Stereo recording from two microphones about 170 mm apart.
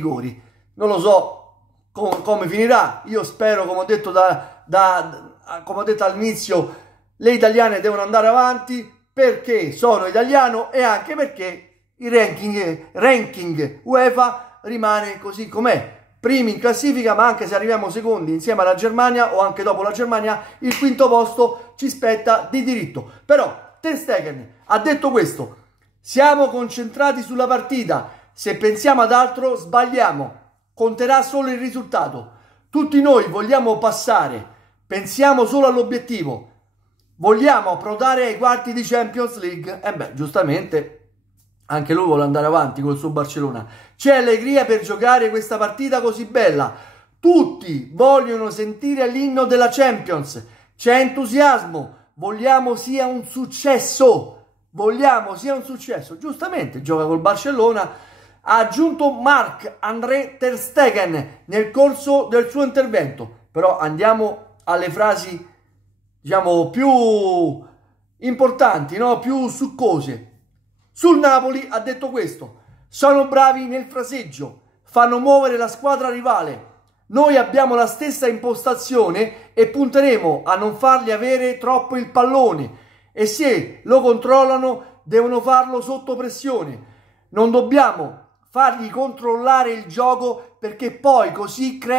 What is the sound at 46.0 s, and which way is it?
A man's voice, centre (ahead or behind).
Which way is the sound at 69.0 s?
5° left (ahead or behind).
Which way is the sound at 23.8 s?
10° left (ahead or behind).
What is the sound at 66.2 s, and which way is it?
Speech, 5° left (ahead or behind).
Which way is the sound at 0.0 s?
Centre (ahead or behind).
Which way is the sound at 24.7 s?
Centre (ahead or behind).